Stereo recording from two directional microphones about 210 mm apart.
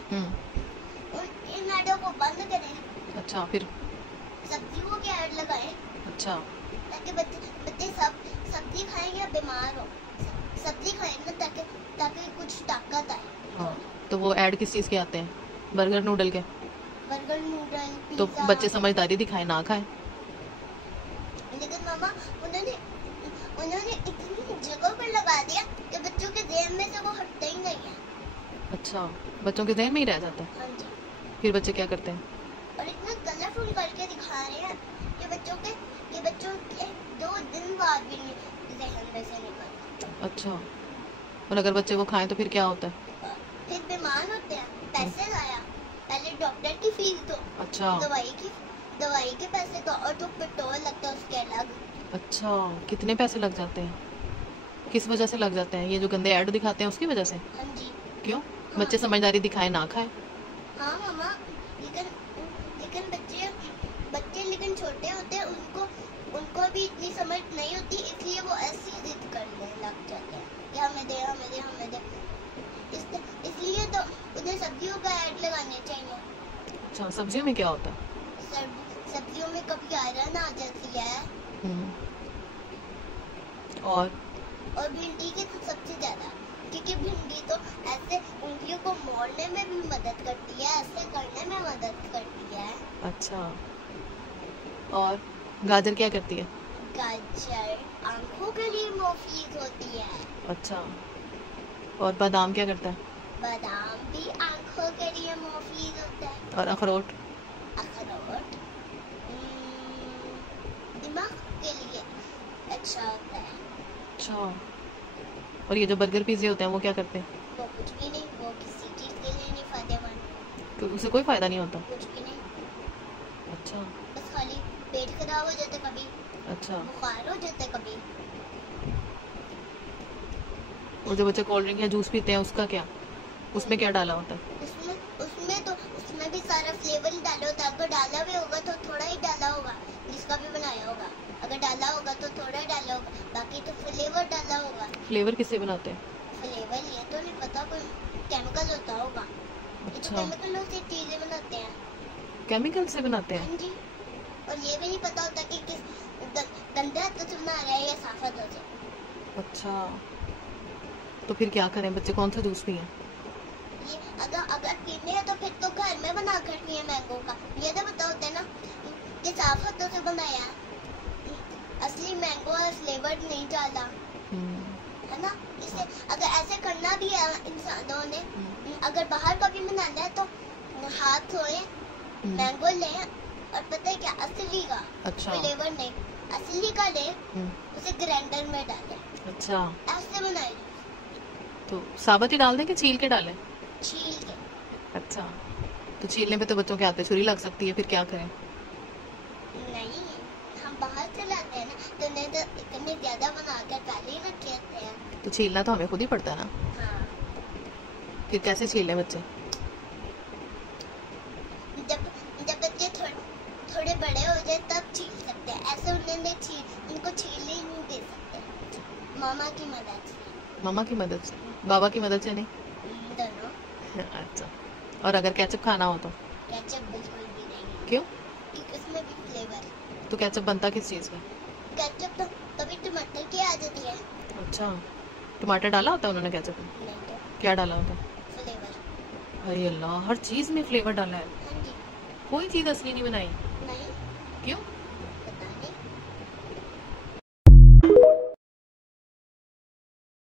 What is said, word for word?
इन ऐडों को बंद करें। अच्छा फिर सब्जियों के ऐड लगाएं। अच्छा ताकि बच्चे बच्चे सब सब्जी खाएंगे बीमार हो, सब्जी खाएंगे ताकि ताकि कुछ ताकत आए। हाँ तो वो ऐड किस चीज़ के आते हैं? बर्गर नूडल के। बर्गर नूडल तो बच्चे समझदारी दिखाए ना खाए। लेकिन मामा उन्होंने उन्होंने इतनी जगह पर लगा दिया कि बच्चों के ज़हन में से वो हटता ही नहीं है। अच्छा बच्चों के ज़हन में ही रह जाता है। हाँ जी। फिर बच्चे क्या करते हैं? और इतना कलरफुल करके दिखा रहे हैं कि बच्चों के ये बच्चों के दो दिन बाद भी ज़हन में से निकलता। अच्छा और अगर बच्चे वो खाएं तो फिर क्या होता है? फिर बीमार होते हैं। पैसे लाया, पहले डॉक्टर की फीस दो। अच्छा दवाई की दवाई के पैसे दो और तो पेट्रोल लगता है उसके अलग। अच्छा कितने पैसे लग जाते हैं? किस वजह से लग जाते हैं? ये जो गंदे ऐड दिखाते हैं उसकी वजह से? हाँ जी। क्यों? हाँ। बच्चे समझदारी दिखाए ना खाए। हाँ मामा लेकिन लेकिन बच्चे बच्चे लेकिन छोटे होते हैं, उनको उनको भी इतनी समझ नहीं होती, इसलिए वो ऐसी जिद करने लग जाते हैं कि हमें दे हमें दे हमें दे। इस, इसलिए तो उन्हें सब्जियों का ऐड लगाने चाहिए। अच्छा सब्जियों में क्या होता है? सब, सब्जियों में कभी आयरन आ जाती है और और भिंडी के तो सबसे ज्यादा, क्योंकि भिंडी तो ऐसे उंगलियों को मोड़ने में भी मदद करती है, ऐसे करने में मदद करती है। अच्छा और गाजर क्या करती है? गाजर आंखों के लिए मुफीद होती है। अच्छा और बादाम क्या करता है? बादाम भी आंखों के लिए मुफीद होता है। और अखरोट? अखरोट दिमाग के लिए अच्छा होता है। अच्छा और ये जो बर्गर पिज़्ज़े होते हैं वो क्या करते हैं? वो कुछ भी नहीं, वो किसी चीज़ के लिए नहीं फायदेमंद। तो उससे कोई फायदा नहीं होता? कुछ भी नहीं। अच्छा बस खाली पेट खराब हो जाता कभी। अच्छा बुखार हो जाता कभी। और जो बच्चे कोल्ड ड्रिंक या जूस पीते हैं उसका क्या? उसमें क्या डाला होता है? उसमें उसमें तो उसमें भी सारा फ्लेवर डाला होता है। अगर डाला भी होगा तो थोड़ा ही डाला होगा जिसका भी बनाया होगा, अगर डाला होगा तो थोड़ा डाला होगा, बाकी तो फ्लेवर डाला होगा। फ्लेवर किससे बनाते हैं? फ्लेवर ये तो नहीं पता, कोई केमिकल होता होगा। अच्छा तो केमिकलों से चीजें बनाते हैं। केमिकल से बनाते हैं? हाँ जी। और ये भी नहीं पता होता कि किस गंदे हाथों से बना रहा है या साफ हाथों से। अच्छा तो फिर क्या करें? बच्चे कौन सा जूस पिए? ये अगर अगर पीने हैं तो फिर तो घर में बना कर पिए मैंगो का। ये तो पता होता है ना कि साफ हाथों से बनाया, असली मैंगो और फ्लेवर नहीं डाला है ना। इससे अगर ऐसे करना भी है इंसानों ने, अगर बाहर का भी बनाना है तो हाथ धोए, मैंगो लें और पता है क्या असली का अच्छा। फ्लेवर नहीं, असली का ले उसे ग्राइंडर में डालें। अच्छा ऐसे बनाए। तो साबुत ही डाल दें कि छील के डालें? छील के। अच्छा तो छीलने पे तो बच्चों के हाथ छुरी लग सकती है, फिर क्या करें? नहीं हम बाहर से लाते हैं ना, तो नहीं तो इतने ज्यादा बना कर पहले ही रखे होते हैं। तो छीलना तो हमें खुद ही पड़ता है ना। हाँ। फिर कैसे छीलें बच्चे? जब जब बच्चे थोड़े थोड़े बड़े हो जाए तब छील सकते हैं, ऐसे उन्हें छील उनको छील ही नहीं दे सकते। मामा की मदद से। मामा की मदद से? बाबा की मदद से नहीं? दोनों। अच्छा और अगर केचप खाना हो तो? केचप बिल्कुल भी नहीं। क्यों? क्योंकि उसमें भी फ्लेवर। तो केचप बनता किस चीज़ का? केचप तो कभी टमाटर की आ जाती है। अच्छा टमाटर डाला होता है उन्होंने केचप में? नहीं तो क्या डाला होता है? फ्लेवर। अरे अल्लाह हर चीज़ में फ्लेवर डाला है। हाँ जी। कोई चीज़ असली नहीं बनाई? नहीं। क्यों?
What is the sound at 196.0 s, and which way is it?
Speech, 15° left (ahead or behind).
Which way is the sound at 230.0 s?
15° left (ahead or behind).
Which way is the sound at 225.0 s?
10° left (ahead or behind).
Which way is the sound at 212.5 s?
15° left (ahead or behind).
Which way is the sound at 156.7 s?
15° left (ahead or behind).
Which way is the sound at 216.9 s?
15° left (ahead or behind).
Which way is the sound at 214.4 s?
15° left (ahead or behind).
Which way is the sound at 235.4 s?
10° left (ahead or behind).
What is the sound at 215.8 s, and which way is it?
Music, 15° left (ahead or behind).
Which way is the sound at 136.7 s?
15° left (ahead or behind).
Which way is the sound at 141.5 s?
15° left (ahead or behind).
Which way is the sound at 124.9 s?
15° left (ahead or behind).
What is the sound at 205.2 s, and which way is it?
Speech, 15° left (ahead or behind).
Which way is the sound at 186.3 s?
15° left (ahead or behind).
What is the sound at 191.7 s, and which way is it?
Speech, 10° left (ahead or behind).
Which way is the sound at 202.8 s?
15° left (ahead or behind).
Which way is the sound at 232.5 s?
20° left (ahead or behind).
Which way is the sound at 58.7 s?
5° left (ahead or behind).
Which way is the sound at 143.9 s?
15° left (ahead or behind).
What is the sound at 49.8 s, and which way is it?
Speech, 15° left (ahead or behind).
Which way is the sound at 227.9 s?
15° left (ahead or behind).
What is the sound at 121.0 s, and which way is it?
Speech, 5° left (ahead or behind).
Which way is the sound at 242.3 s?
10° left (ahead or behind).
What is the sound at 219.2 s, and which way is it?
A woman's voice, 15° left (ahead or behind).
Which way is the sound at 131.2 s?
10° left (ahead or behind).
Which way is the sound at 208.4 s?
15° left (ahead or behind).